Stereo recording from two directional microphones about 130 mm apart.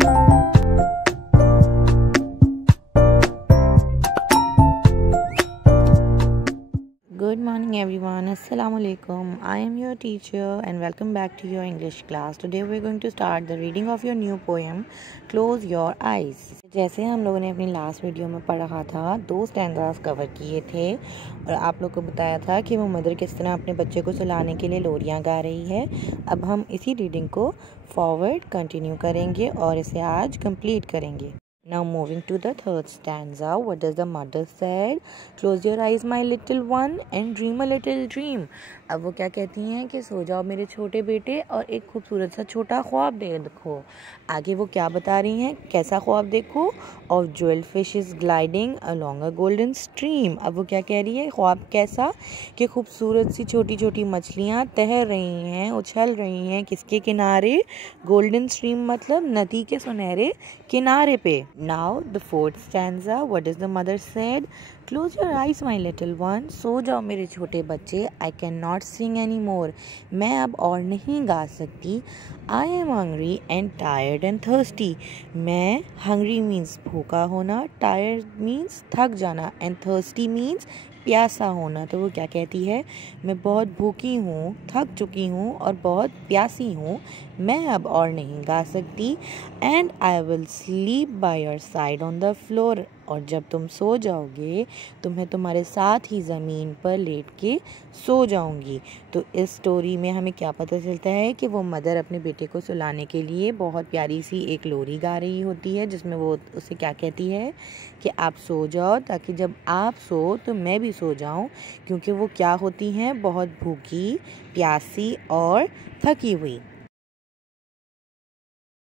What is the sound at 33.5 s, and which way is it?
A woman's voice, 20° right (ahead or behind).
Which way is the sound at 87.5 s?
35° right (ahead or behind).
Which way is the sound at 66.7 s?
15° right (ahead or behind).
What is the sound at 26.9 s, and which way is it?
A woman's voice, 40° right (ahead or behind).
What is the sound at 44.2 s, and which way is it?
A woman's voice, 30° right (ahead or behind).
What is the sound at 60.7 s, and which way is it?
Speech, 35° right (ahead or behind).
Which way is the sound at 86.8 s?
20° right (ahead or behind).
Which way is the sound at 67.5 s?
30° right (ahead or behind).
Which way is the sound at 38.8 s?
20° right (ahead or behind).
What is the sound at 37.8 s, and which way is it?
Speech, 5° right (ahead or behind).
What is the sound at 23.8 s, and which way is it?
A woman's voice, 40° right (ahead or behind).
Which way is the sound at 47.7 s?
30° right (ahead or behind).